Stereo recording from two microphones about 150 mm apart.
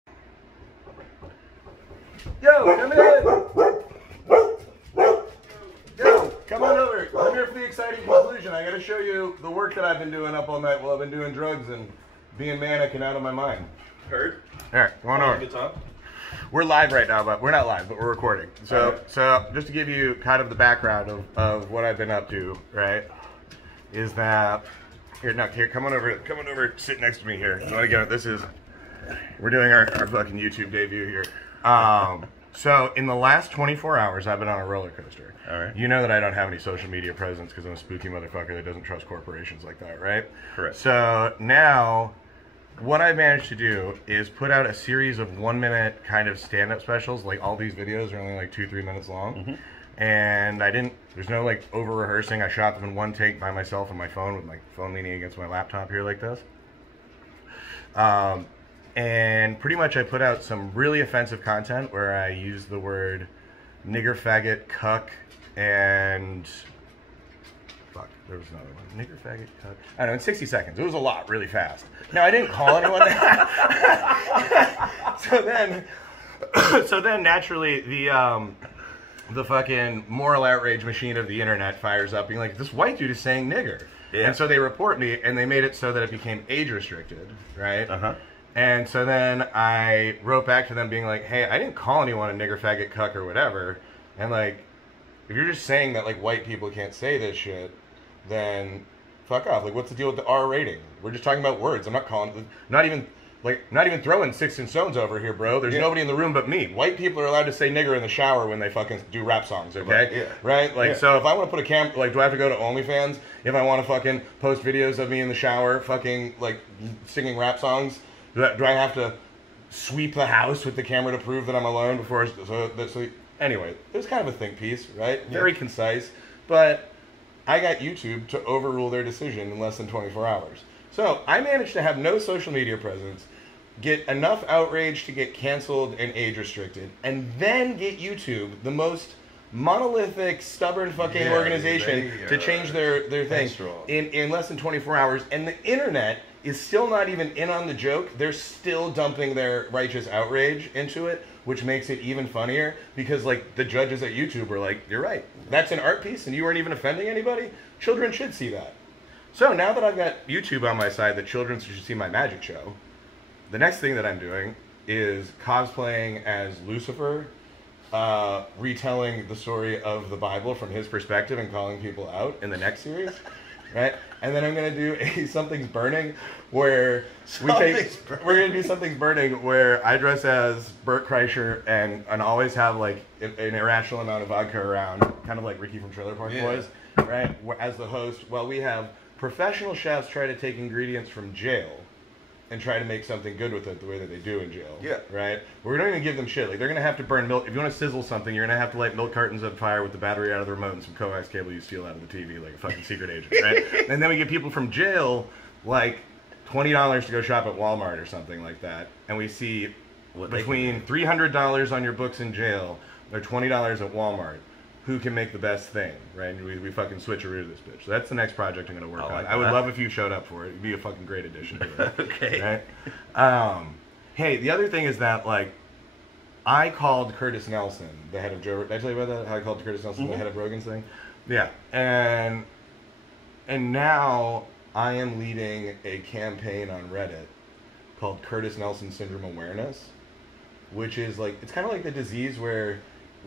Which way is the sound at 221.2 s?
10° right (ahead or behind).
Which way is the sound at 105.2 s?
10° right (ahead or behind).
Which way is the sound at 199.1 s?
10° right (ahead or behind).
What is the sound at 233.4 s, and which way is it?
Speech, 10° right (ahead or behind).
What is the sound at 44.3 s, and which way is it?
Speech, 15° right (ahead or behind).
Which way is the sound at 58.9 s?
10° right (ahead or behind).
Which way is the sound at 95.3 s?
10° right (ahead or behind).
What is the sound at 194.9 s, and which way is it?
Speech, 5° right (ahead or behind).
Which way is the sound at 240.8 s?
10° right (ahead or behind).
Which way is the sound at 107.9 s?
5° right (ahead or behind).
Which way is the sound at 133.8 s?
5° right (ahead or behind).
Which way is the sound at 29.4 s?
20° right (ahead or behind).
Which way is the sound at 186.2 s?
Centre (ahead or behind).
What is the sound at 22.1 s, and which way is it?
Speech, 15° right (ahead or behind).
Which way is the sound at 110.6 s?
10° right (ahead or behind).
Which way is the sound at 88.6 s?
10° right (ahead or behind).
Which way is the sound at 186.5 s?
15° right (ahead or behind).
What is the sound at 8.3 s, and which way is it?
Speech, 15° right (ahead or behind).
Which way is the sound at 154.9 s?
10° right (ahead or behind).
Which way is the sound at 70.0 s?
10° right (ahead or behind).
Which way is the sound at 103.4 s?
15° right (ahead or behind).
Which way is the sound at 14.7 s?
15° right (ahead or behind).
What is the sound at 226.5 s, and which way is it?
Speech, 10° right (ahead or behind).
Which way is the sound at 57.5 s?
10° right (ahead or behind).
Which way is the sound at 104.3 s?
10° right (ahead or behind).